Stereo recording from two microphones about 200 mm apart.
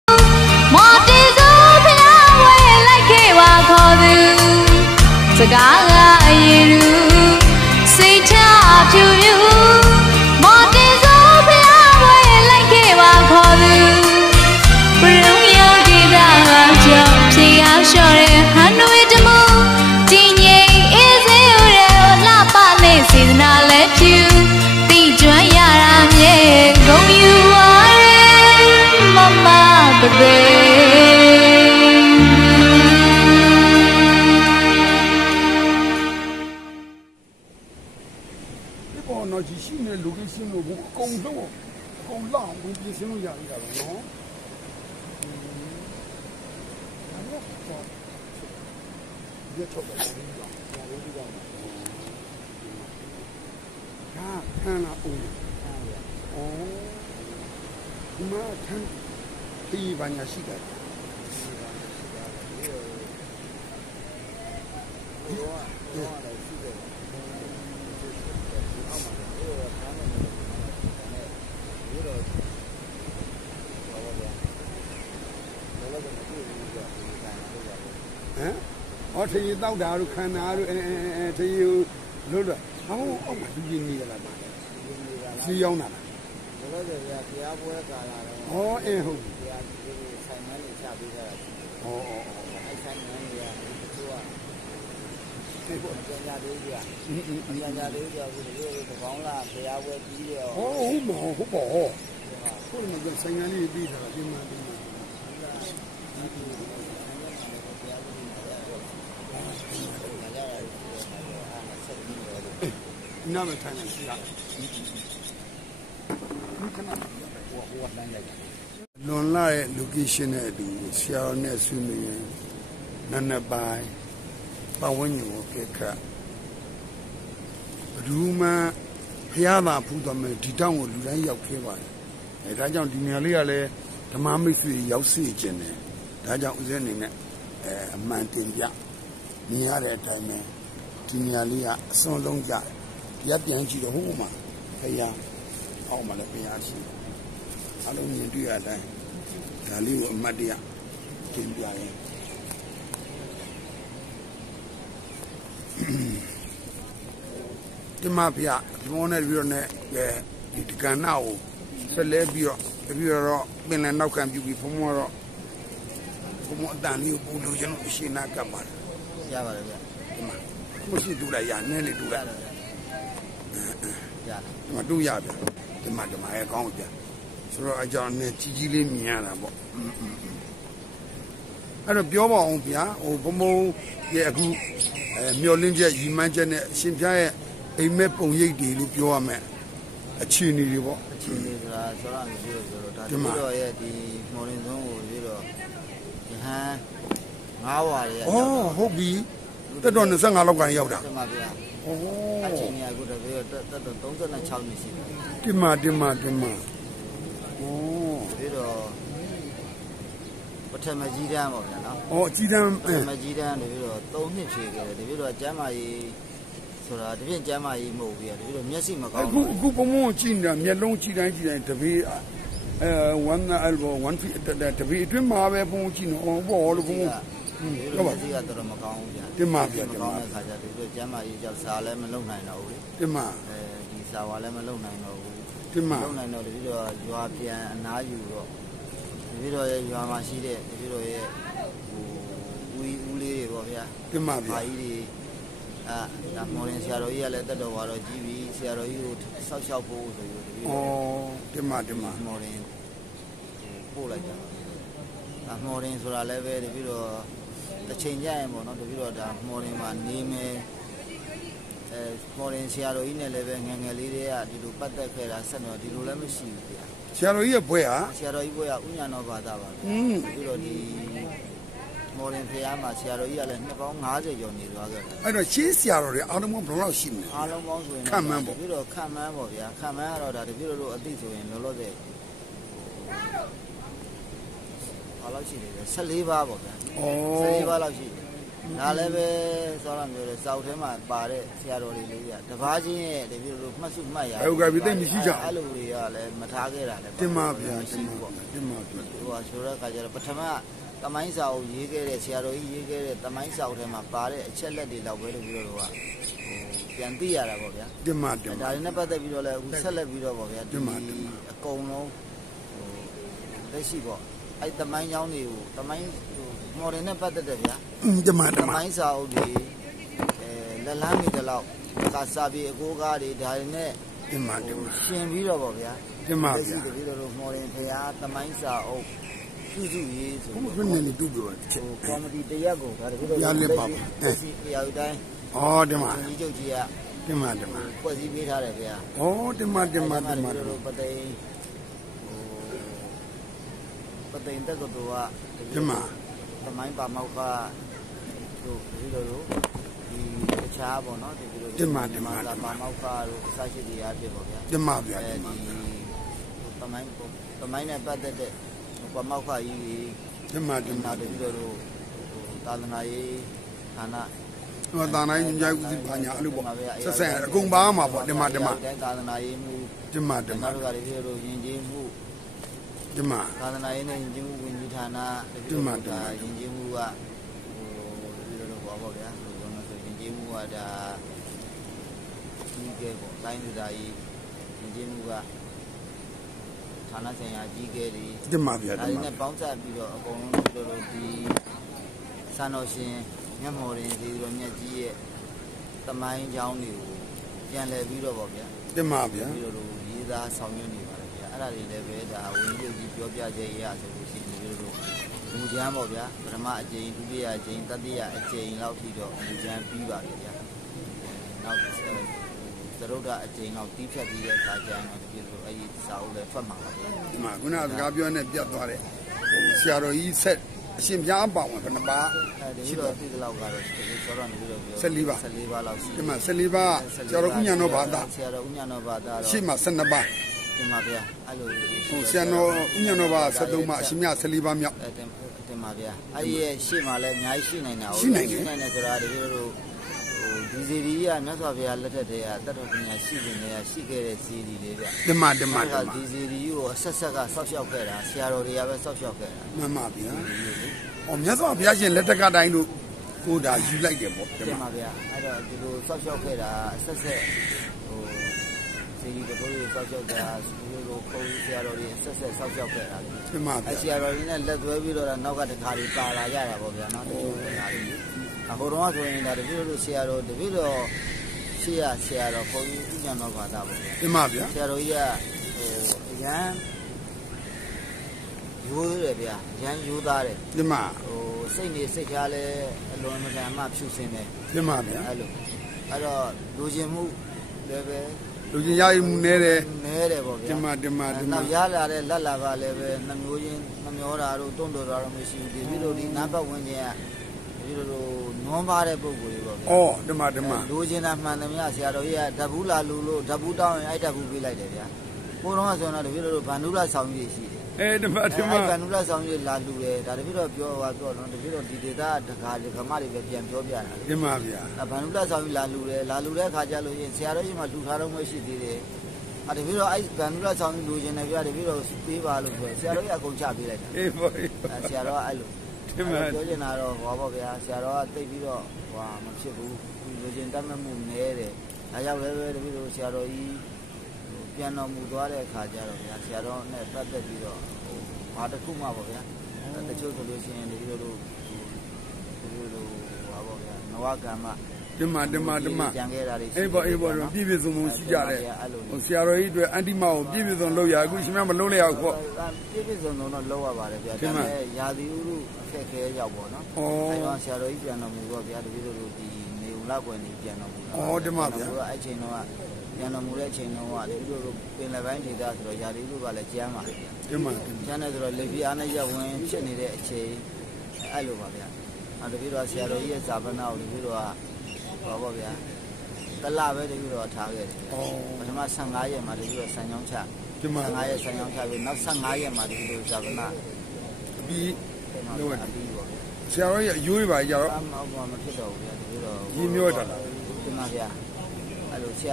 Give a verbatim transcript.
我睇到大路看那路，哎哎哎，睇有路了，哦哦，嘛就印尼个啦嘛，西洋啦。哦，哎好。哦哦哦。嗯嗯嗯。哦，好忙好忙，可能个生意呢比他点嘛点嘛。那么才能是啊，你看那，我我难来。弄来 location 那里，小那水面，那那摆，把温柔给看。如嘛，黑暗普通们地上我路上要开完，哎，大家地面里啊嘞，他妈没水要水进来，大家有些人呢，哎，慢点加，你下来台面，地面里啊，松松加。一点几的户嘛，哎呀，好嘛的边下去，阿龙面对下来，那里有么的呀，真bien嘞。 ဒီမှာပြဒီမောနဲ့ပြီးတော့ねဒီတကန်နာကိုဆက်လဲပြီးတော့ပြီးတော့ပင်လယ်နောက်ခံပြပြီးဘုံမောတော့ဘုံမောအတန်လေးကိုပူလို့ကျွန်တော်အရှင်းနာကပ်ပါတယ်ရပါတယ်ဗျဒီမှာမရှိတူလိုက်ရနည်းလေးတူလိုက်ရတယ်ဒီမှာတူရဗျဒီမှာဒီမှာအဲကောင်းဗျဆိုတော့အကြောင်းနဲ့ကြီးကြီးလေးမြင်ရတာပေါ့အဲ့တော့ပြောပါအောင်ဗျာဟိုဘုံဘုံရဲ့အခုအဲမျောလင်းချက်ရီမန်းချက်နဲ့အရှင်ပြရဲ့အိမ်မက်ပုံရိပ်တွေလို့ပြောရမယ်အခြေအနေတွေပေါ့အခြေအနေဆိုတာဆိုတော့မျိုးဆိုတော့ဒါပြီးတော့ရဲ့ဒီမော်လင်းဆုံးကိုပြီးတော့ဒီဟန်ငါးဝါရဲ့အော်ဟုတ်ပြီတက်တော့နှစ်ဆယ့်ငါလောက်ကန်ရောက်တာဒီမှာဗျာโอ้အခြေအနေအခုတော့ပြီးတော့တက်တော့သုံးဆယ့်ခြောက်နှစ်ရှိတယ်ဒီမှာဒီမှာဒီမှာโอ้ပြီးတော့ပထမကြီးတန်းပေါ့ဗျာနော်ဩအကြီးတန်းပထမကြီးတန်းတွေပြီးတော့သုံးနှစ်ဖြည့်ခဲ့တယ်ဒီပြီးတော့ကျမ်းမာရေးဆိုတာတပြည့်ကျမ်းမာရေးမဟုတ်ဘူးဗျာဒီပြီးတော့မျက်စိမကောင်းဘူးအခုအခုဘုံဘုံကြည့်နေတာမျက်လုံးကြည့်တိုင်းကြည့်တိုင်းတပည့်အဲone elbow one feet တပည့်အတွင်းမှာပဲဘုံကြည့်နေအောင်ပေါ့လို့ဘုံဟုတ်ပါဘူးကတော်တော်မကောင်းဘူးဗျာတင်ပါဗျာတင်ပါတဲ့ခါကျတော့ကျမ်းမာရေးကြောင့်စာလည်းမလုံနိုင်တော့ဘူးတင်ပါအဲဒီစာဝါလည်းမလုံနိုင်တော့ဘူးတင်ပါလုံနိုင်တော့ပြီးတော့ရွာပြန်အနားယူတော့ပြီးတော့ရွာမှာရှိတဲ့ပြီးတော့ရဲ့ဟိုဦးဦးလေးတွေပေါ့ဗျာတင်ပါဗျာကြီးတွေအာဒါမော်ရင်ဆရာတော်ကြီးကလည်းတက်တော်သွားတော့ကြီးပြီဆရာတော်ကြီးကိုဆောက်ရှောက်ဖို့ဆိုပြီးဩတင်ပါတင်ပါမော်ရင်ပို့လိုက်တာဒါမော်ရင်ဆိုတာလည်းပဲပြီးတော့တစ်ချိန်ကြရင်ပေါ့နော်တပြီးတော့ဒါမော်ရင်မှာနေမယ်အဲမော်ရင်ဆရာတော်ကြီးနဲ့လည်းပဲငယ်ငယ်လေးတွေကဒီလိုပတ်သက်ခဲ့တာဆက်တော့ဒီလိုလည်းမရှိဘူးဗျာဆရာတော်ကြီးရဲ့ဘွဲဟာဆရာတော်ကြီးဘွဲကဥညာတော်ဘာသာပါอืมပြီးတော့ဒီမော်ရင်ဖျားမှာဆရာတော်ကြီးကလည်းနှစ်ပေါင်း၅၀ကျော်နေသွားခဲ့တယ်အဲ့တော့ရှင်းဆရာတော်တွေအားလုံးပေါင်းဘယ်လောက်ရှိမလဲအားလုံးပေါင်းဆိုရင်ခန့်မှန်းပေါ့ပြီးတော့ခန့်မှန်းပေါ့ဗျာခန့်မှန်းကတော့ဒါတပြီးတော့အသိဆိုရင်လောလောဆယ်ဘာလို့ရှိနေလဲဆယ့်လေးပါးပေါ့ဗျာဩဆယ့်လေးပါးလောက်ရှိတယ်ဒါလည်းပဲစောရမျိုးလေစောက်ထဲမှာပါတဲ့ဆရာတော်တွေလေးကတပားချင်းရဲ့တပြီးတော့မှတ်စုမှတ်ရဟုတ်ကဲ့ပြီသိမရှိကြအဲ့လိုတွေကလည်းမထားခဲ့တာလည်းတင်ပါဗျာတင်ပါပေါ့တင်ပါဗျာဟိုဟာဆိုတော့ခါကျတော့ပထမတမိုင်းစာအုပ်ရေးခဲ့တဲ့ဆရာတော်ကြီးရေးခဲ့တဲ့တမိုင်းစာအုပ်ထဲမှာပါတဲ့အချက်လက်တွေလောက်ပဲလို့ပြောတော့ဟိုပြန်သိရတာပေါ့ဗျာတင်ပါတင်ပါဒါတွေနဲ့ပတ်သက်ပြီးတော့လည်းအခုဆက်လက်ပြီးတော့ပေါ့ဗျာတင်ပါတင်ပါအကုန်လုံး လက်ရှိပေါ့အဲ့တမိုင်းเจ้าတွေကိုတမိုင်းမော်ဒယ်နဲ့ပတ်သက်တယ်ဗျာတမိုင်းတမိုင်းစာအုပ်တွေအဲလက်လန်းတွေတလောက်ကစာပြေအကိုကားတွေဒါတွေနဲ့ဒီမှာဒီမှာရှင်ပြီးတော့ပေါ့ဗျာဒီမှာလက်ရှိတပည့်တော်တို့မော်ဒယ်ဖျားတမိုင်းစာအုပ်စုစုရေးဆိုဘယ်နဲ့တူပြောတယ်ကော်မတီတရက်ကိုဒါတပည့်တော်ရလက်ပါလက်ရှိအရာတိုင်းဩဒီမှာဒီကျုပ်ကြီးကဒီမှာဒီမှာဖွဲ့စည်းပေးထားတယ်ဗျာဩဒီမှာဒီမှာဒီမှာတို့ပသိမ်ပသိမ်တက်ကတော့ဒီမှာတမိုင်းပါမောက်ကတို့ဒီလိုလိုဒီတခြားပေါ့နော်ဒီလိုဒီမှာဒီမှာပါမောက်ကတို့အစရှိတွေအားဖြစ်ပေါ့ဗျာဒီမှာဗျာဒီတမိုင်းတမိုင်းနဲ့ပတ်သက်တဲ့ပါမောက်ကကြီးဒီမှာဒီမှာဒီလိုလိုသာသနာရေးဌာနဟိုတာနိုင်ညိုက်ဦးစီးပါညာအဲ့လိုပေါ့ဆက်ဆက်အကုန်ပါမှာပေါ့ဒီမှာဒီမှာသာသနာရေးမှုဒီမှာဒီမှာတို့ကဒီလိုယဉ်ကျေးမှုဒီမှာသာသနာရေးနဲ့ယဉ်ကျေးမှုဝန်ကြီးဌာနဒီမှာဒါယဉ်ကျေးမှုကဟိုဒီလိုလိုပေါ့ပေါ့ဗျာဟိုကတော့ဆိုယဉ်ကျေးမှုကဒါကြီးကဲပေါ့တိုင်းဒေသကြီးယဉ်ကျေးမှုကဌာနဆိုင်ရာကြီးကဲတွေဒီမှာဗျာဒီမှာဒါနဲ့ပေါင်းစပ်ပြီးတော့အကုန်လုံးဒီလိုလိုဒီစံတော်ရှင်မျက်မှော်ရင်ဒီလိုမြတ်ကြီးရဲ့တမိုင်းကြောင်းတွေကိုပြန်လည်ပြီးတော့ပေါ့ဗျာတင်ပါဗျာဒီလိုလိုရေးသားဆောင်ရွက်နေပါတယ်ဗျာအဲ့ဒါတွေလည်းပဲဒါဝင်းကြီးကြီးပြောပြချက်ရဆိုလို့ရှိရင်ဒီလိုလိုမူကျမ်းပေါ့ဗျာပထမအကြိမ်ဒုတိယအကြိမ်တတိယအကြိမ်လောက်ထိတော့မူကျမ်းပြီးပါပြီဗျာနောက်သရုပ်ဒအကြိမ်လောက်တီးဖြတ်ပြီးတဲ့အခါကျရင်တော့ဒီလိုအဲ့ဒီစာအုပ်လည်းဖတ်မှာပါဗျာဒီမှာခုနကစကားပြောနေပြတ်သွားတဲ့ဟိုဆရာတော်ကြီးဆက်အရှင်ပြားအပေါင်းဘယ်နှပါအဲဒီတော့ဒီလောက်ကတော့ဒီဆောတော့နေပြီးတော့ပြောဆယ်လေးပါဆယ်လေးပါလောက်ရှိဒီမှာဆယ်လေးပါဆရာတော်ဥညာတော်ဘာသာဆရာတော်ဥညာတော်ဘာသာတော့ရှိမှဆယ်နှစ်ပါဒီမှာဗျာအဲ့လိုဟိုဆရာတော်ဥညာတော်ဘာဆက်သုံးပါအရှင်မြတ်ဆယ်လေးပါမြောက်တင်ပါဗျာအဲ့ဒီရဲ့ရှေ့မှာလည်းအများကြီးရှိနေတာဟုတ်ရှိနိုင်တယ်ဆိုတာတကယ်လို့ဟိုဒီစီဒီကမြတ်စွာဘုရားလက်ထက်တည်းကတတ်တော်ပညာရှိနေတယ်ရှိခဲ့တဲ့စီဒီလေးဗျဒီမှာဒီမှာဒီမှာဒီစီဒီကိုအဆက်ဆက်ကဆောက်ရှောက်ခဲ့တာဆရာတော်တွေကပဲဆောက်ရှောက်ခဲ့တာမှန်ပါဗျာဟောမြတ်စွာဘုရားရှင်လက်ထက်ကတိုင်းလို့ကိုဒါယူလိုက်တယ်ပေါ့ဒီမှာဗျာအဲ့တော့ဒီလိုဆောက်ရှောက်ခဲ့တာအဆက်ဆက်ဟိုစီဒီတို့တွေဆောက်ရှောက်တာဒီလိုကိုဆရာတော်တွေအဆက်ဆက်ဆောက်ရှောက်ခဲ့တာဒီမှာဗျာဆရာတော်တွေနဲ့လက်သွဲပြီးတော့နောက်ကတခါတွေပါလာကြတာပေါ့ဗျာနော်ဒီလိုနေတာတွေဟိုတော့ဆိုရင်ဒါတပည့်တို့ဆရာတော်တပည့်တော်ရှေ့ရဆရာတော်ဘုန်းကြီးဥညာတော်ဘာသာပေါ့ဗျာဒီမှာဗျာဆရာတော်ကြီးကဟိုအရန်ရိုးတယ်ဗျာအရန်ရိုးသားတယ်ဒီမှာဟိုစိတ်နေစိတ်ချလဲအလွန်မကန်မှဖြူစင်တယ်ဒီမှာဗျာအဲ့လိုအဲ့တော့လူချင်းမှုလည်းပဲလူချင်းရည်မှုနဲတယ်နဲတယ်ပေါ့ဗျာဒီမှာဒီမှာဒီမှာရလာတဲ့လက်လာကလည်းပဲနှမျိုးချင်းနှမျောတာတို့တွန့်တော်တာတော့မရှိဘူးဒီပြီးလို့ဒီနားပတ်ဝန်းကျင်ကဒီလိုလိုနွမ်းပါတဲ့ပုံကိုယ်တွေပေါ့ဗျာ။အော်ဒီမှာဒီမှာလူချင်းတာမှန်တယ်မလားဆရာတော်ကြီးကဓဘူးလာလူလို့ဓဘူးတောင်းရင်အဲ့ဓဘူးပေးလိုက်တယ်ဗျာ။ကိုတော်ကဆိုတော့ဒီလိုလိုဗန္ဓုလဆောင်ကြီးရှိတယ်။အဲဒီမှာဒီမှာဗန္ဓုလဆောင်ကြီးလာလူတယ်ဒါတပြည့်တော့ပြောသွားတော့နော်တပြည့်တော့ဒီဒေတာတခါဒီကမတွေပဲပြန်ပြောပြတာ။ဒီမှာဗျာ။ဗန္ဓုလဆောင်ကြီးလာလူတယ်လာလူတဲ့အခါကျလို့ရင်ဆရာတော်ကြီးမှလူထားတော့မရှိသေးတယ်။အဲ့တပြည့်တော့အဲ့ဗန္ဓုလဆောင်ကြီးလူချင်းတယ်ဗျာတပြည့်တော့ပေးပါလို့ဆိုဆရာတော်ကြီးအကုန်ချပေးလိုက်တာ။အေးပေါ့။ဆရာတော်ကအဲ့လိုပြောချင်တာတော့ဟောပေါ့ဗျာဆရာတော်ကသိပြီးတော့ဟွာမဖြစ်ဘူးလူချင်းတတ်မှတ်မှုနည်းတယ်ဒါကြောင့်လည်းပဲတပည့်တော်ဆရာတော်ကြီးပြန်တော်မူသွားတဲ့အခါကျတော့ဗျာဆရာတော်နဲ့ပတ်သက်ပြီးတော့ဟိုဘာတစ်ခုမှပေါ့ဗျာတချို့ဆိုလို့ရှိရင်တပည့်တော်တို့တပည့်တော်ဟွာပေါ့ဗျာနဝကမ္မဒီမှာဒီမှာဒီမှာကြံခဲ့တာတွေအေးပေါ့အေးပေါ့ပြည့်ပြည့်စုံစုံရှိကြတယ်ဟိုဆရာတော်ကြီးအတွက်အန်တီမကိုပြည့်ပြည့်စုံလုပ်ရအခုရှင်မမလုပ်လိုက်အောင်ပေါ့ပြည့်ပြည့်စုံစုံတော့လုပ်ရပါတယ်ဗျာဒါပေမဲ့ရာသီဥတုအခက်ခဲရောက်ပေါ့နော်အဲတော့ဆရာတော်ကြီးပြန်တော်မူတော့ဗျာတပည့်တော်တို့ဒီနေုံလောက်ွယ်နေပြန်တော်မူတာဩဒီမှာဗျာအဲ့ချိန်တော့ပြန်တော်မူတဲ့အချိန်တော့တပည့်တော်တို့ပင်လယ်ပိုင်းဒေသဆိုတော့ရာသီဥတုကလည်းကျမ်းပါတယ်ဗျာဒီမှာကျမ်းတယ်ဆိုတော့လေပြားနဲ့ရက်ဝင်ဖြစ်နေတဲ့အချိန်အဲ့လိုပါဗျာအဲတပည့်တော်ဆရာတော်ကြီးရဲ့ဇာပနာကိုတပည့်တော်ကဟောပေါ့ဗျာတလပဲတပည့်တော်ထားခဲ့တယ်ပထမဆယ်ငါးရက်မှာတပည့်တော်ဆန်ချောင်းချဆယ်ငါးရက်ဆန်ချောင်းချပြီးနောက်ဆယ်ငါးရက်မှာတပည့်တော်ဇာပနာပြီးလို့ရပြီးပေါ့ဆရာတော်ကြီးအယိုးပါကြတော့မဟုတ်ပါမဖြစ်တော့ဘူးဗျာတပည့်တော်ကြီးမျိုးတာလားဒီမှာဗျာအဲ့လို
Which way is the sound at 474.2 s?
Centre (ahead or behind).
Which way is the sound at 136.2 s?
5° left (ahead or behind).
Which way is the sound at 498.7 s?
5° right (ahead or behind).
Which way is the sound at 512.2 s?
5° right (ahead or behind).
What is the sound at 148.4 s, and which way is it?
Speech, 60° left (ahead or behind).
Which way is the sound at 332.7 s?
10° right (ahead or behind).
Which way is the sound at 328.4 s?
5° right (ahead or behind).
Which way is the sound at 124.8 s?
10° left (ahead or behind).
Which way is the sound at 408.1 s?
Centre (ahead or behind).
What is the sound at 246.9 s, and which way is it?
Speech, centre (ahead or behind).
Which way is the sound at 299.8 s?
Centre (ahead or behind).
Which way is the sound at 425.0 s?
Centre (ahead or behind).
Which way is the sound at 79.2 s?
10° right (ahead or behind).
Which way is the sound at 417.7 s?
Centre (ahead or behind).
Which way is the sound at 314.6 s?
5° right (ahead or behind).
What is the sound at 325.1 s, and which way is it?
Speech, 10° left (ahead or behind).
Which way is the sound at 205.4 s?
10° right (ahead or behind).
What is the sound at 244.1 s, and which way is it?
Speech, centre (ahead or behind).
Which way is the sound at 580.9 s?
5° right (ahead or behind).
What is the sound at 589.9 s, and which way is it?
A man's voice, 5° right (ahead or behind).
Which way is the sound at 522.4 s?
5° right (ahead or behind).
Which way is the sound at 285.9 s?
Centre (ahead or behind).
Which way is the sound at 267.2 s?
Centre (ahead or behind).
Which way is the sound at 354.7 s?
Centre (ahead or behind).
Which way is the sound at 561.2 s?
Centre (ahead or behind).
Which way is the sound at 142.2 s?
15° left (ahead or behind).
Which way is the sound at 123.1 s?
5° left (ahead or behind).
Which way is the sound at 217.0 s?
Centre (ahead or behind).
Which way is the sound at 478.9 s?
Centre (ahead or behind).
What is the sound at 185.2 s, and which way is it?
A man's voice, centre (ahead or behind).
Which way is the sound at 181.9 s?
5° left (ahead or behind).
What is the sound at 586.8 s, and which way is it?
Speech, 5° right (ahead or behind).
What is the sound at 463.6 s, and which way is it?
Speech, centre (ahead or behind).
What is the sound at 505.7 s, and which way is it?
A man's voice, 5° right (ahead or behind).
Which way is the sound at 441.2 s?
5° left (ahead or behind).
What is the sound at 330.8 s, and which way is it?
Speech, 20° right (ahead or behind).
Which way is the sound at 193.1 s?
Centre (ahead or behind).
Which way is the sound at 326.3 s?
10° right (ahead or behind).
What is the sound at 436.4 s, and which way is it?
Speech, centre (ahead or behind).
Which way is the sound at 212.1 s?
10° right (ahead or behind).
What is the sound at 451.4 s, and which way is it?
Speech, centre (ahead or behind).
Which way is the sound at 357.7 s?
Centre (ahead or behind).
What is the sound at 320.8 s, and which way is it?
Speech, centre (ahead or behind).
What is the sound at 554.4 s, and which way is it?
Speech, 10° right (ahead or behind).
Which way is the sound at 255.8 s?
Centre (ahead or behind).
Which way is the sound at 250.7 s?
5° right (ahead or behind).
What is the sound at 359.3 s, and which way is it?
A man's voice, centre (ahead or behind).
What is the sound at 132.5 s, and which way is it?
Speech, 10° right (ahead or behind).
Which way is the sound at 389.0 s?
5° left (ahead or behind).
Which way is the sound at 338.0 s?
Centre (ahead or behind).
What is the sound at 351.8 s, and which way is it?
Speech, centre (ahead or behind).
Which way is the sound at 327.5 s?
15° left (ahead or behind).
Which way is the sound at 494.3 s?
Centre (ahead or behind).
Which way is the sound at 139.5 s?
20° left (ahead or behind).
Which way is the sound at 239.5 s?
Centre (ahead or behind).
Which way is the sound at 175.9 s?
Centre (ahead or behind).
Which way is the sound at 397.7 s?
Centre (ahead or behind).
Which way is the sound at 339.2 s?
10° right (ahead or behind).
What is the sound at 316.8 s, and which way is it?
Speech, centre (ahead or behind).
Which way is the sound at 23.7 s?
Centre (ahead or behind).